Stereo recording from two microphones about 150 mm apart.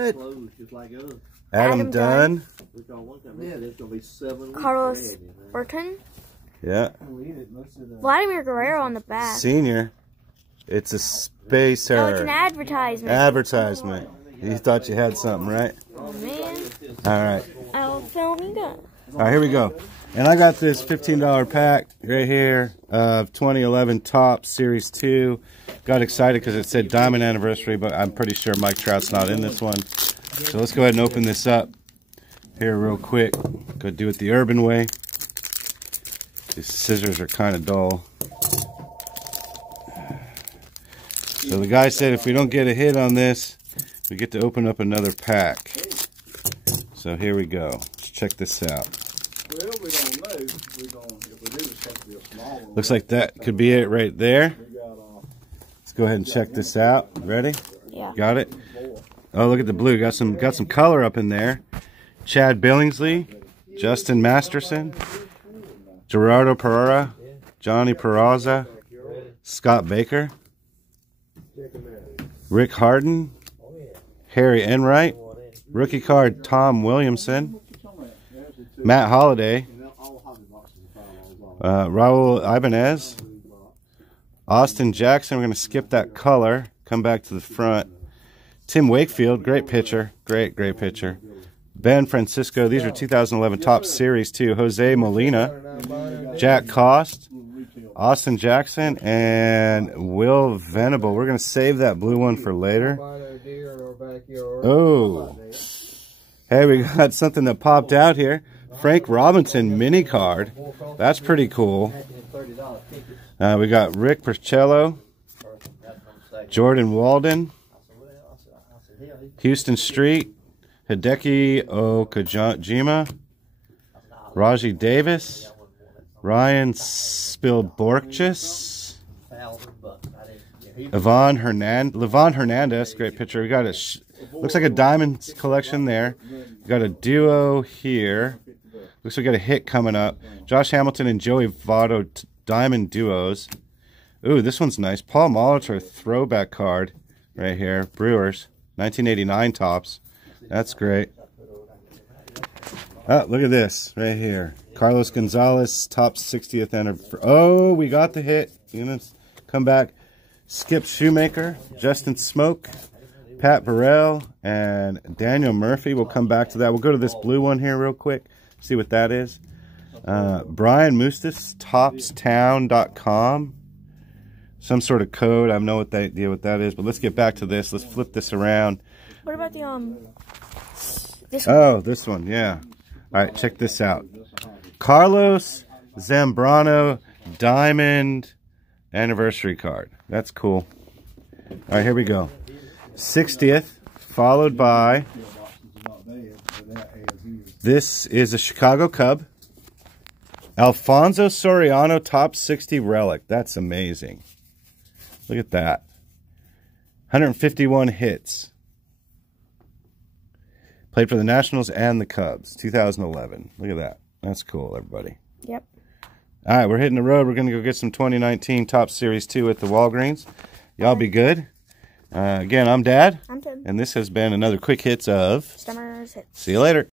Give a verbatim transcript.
Close just like us. Adam, Adam Dunn. Yeah, there's gonna be seven. Carlos Burton. Yeah. Vladimir Guerrero on the back. Senior. It's a spacer. No, it's an advertisement. Advertisement. You thought you had something, right? Oh man. All right. I'll film you guys. All right, here we go. And I got this fifteen dollar pack right here of twenty eleven Topps Series two. Got excited because it said Diamond Anniversary, but I'm pretty sure Mike Trout's not in this one. So let's go ahead and open this up here real quick. Go do it the urban way. These scissors are kind of dull. So the guy said if we don't get a hit on this, we get to open up another pack. So here we go. Let's check this out. Well, we don't know. We're going, if we do, it's supposed to be a small one. Looks like that could be it right there. Let's go ahead and check this out. Ready? Yeah. Got it? Oh, look at the blue. Got some got some color up in there. Chad Billingsley, Justin Masterson, Gerardo Pereira, Johnny Peraza, Scott Baker, Rick Harden, Harry Enright, rookie card Tom Williamson, Matt Holliday, uh, Raul Ibanez, Austin Jackson. We're going to skip that color, come back to the front. Tim Wakefield, great pitcher, great, great pitcher. Ben Francisco, these are two thousand eleven Topps Series two. Jose Molina, Jack Cost, Austin Jackson, and Will Venable. We're going to save that blue one for later. Oh, hey, we got something that popped out here. Frank Robinson mini card. That's pretty cool. Uh, we got Rick Porcello, Jordan Walden, Houston Street, Hideki Okajima, Raji Davis, Ryan Spilborchis, Ivan Hernandez, Levon Hernandez, great pitcher. We got a, looks like a diamond collection there. We got a duo here. Looks like we got a hit coming up. Josh Hamilton and Joey Votto diamond duos. Ooh, this one's nice. Paul Molitor throwback card right here. Brewers, nineteen eighty-nine Topps. That's great. Oh, look at this right here. Carlos Gonzalez, Topps sixtieth anniversary. Oh, we got the hit. You know, come back. Skip Shoemaker, Justin Smoke, Pat Burrell, and Daniel Murphy. We'll come back to that. We'll go to this blue one here real quick. See what that is. Uh, Brian Mustis, Topps Town dot com. Some sort of code. I have no idea what that is, but let's get back to this. Let's flip this around. What about the um? This one? Oh, this one, yeah. All right, check this out. Carlos Zambrano Diamond Anniversary card. That's cool. All right, here we go. sixtieth, followed by. This is a Chicago Cub. Alfonso Soriano Top sixty Relic. That's amazing. Look at that. one hundred fifty-one hits. Played for the Nationals and the Cubs. two thousand eleven. Look at that. That's cool, everybody. Yep. All right, we're hitting the road. We're going to go get some twenty nineteen Topps Series two at the Walgreens. Y'all be good. Uh, again, I'm Dad. I'm Tim. And this has been another Quick Hits of... Summer's Hits. See you later.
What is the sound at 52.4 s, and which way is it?
Speech, 5° left (ahead or behind).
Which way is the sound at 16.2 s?
5° right (ahead or behind).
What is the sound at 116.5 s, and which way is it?
Speech, 5° right (ahead or behind).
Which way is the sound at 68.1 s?
5° left (ahead or behind).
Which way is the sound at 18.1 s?
50° left (ahead or behind).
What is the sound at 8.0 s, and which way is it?
A man's voice, 10° right (ahead or behind).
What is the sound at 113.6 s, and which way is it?
Speech, centre (ahead or behind).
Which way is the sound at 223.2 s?
20° left (ahead or behind).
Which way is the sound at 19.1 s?
15° right (ahead or behind).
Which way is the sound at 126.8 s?
Centre (ahead or behind).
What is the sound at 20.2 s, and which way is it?
Speech, 25° left (ahead or behind).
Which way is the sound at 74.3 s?
Centre (ahead or behind).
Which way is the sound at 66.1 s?
Centre (ahead or behind).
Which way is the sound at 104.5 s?
30° right (ahead or behind).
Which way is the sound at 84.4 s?
5° right (ahead or behind).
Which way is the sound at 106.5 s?
15° right (ahead or behind).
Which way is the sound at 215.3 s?
5° left (ahead or behind).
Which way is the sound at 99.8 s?
5° right (ahead or behind).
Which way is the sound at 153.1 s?
15° left (ahead or behind).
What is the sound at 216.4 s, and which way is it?
A man's voice, 15° right (ahead or behind).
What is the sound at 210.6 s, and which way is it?
Speech, 10° right (ahead or behind).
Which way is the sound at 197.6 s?
15° left (ahead or behind).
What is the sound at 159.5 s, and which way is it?
Speech, 25° left (ahead or behind).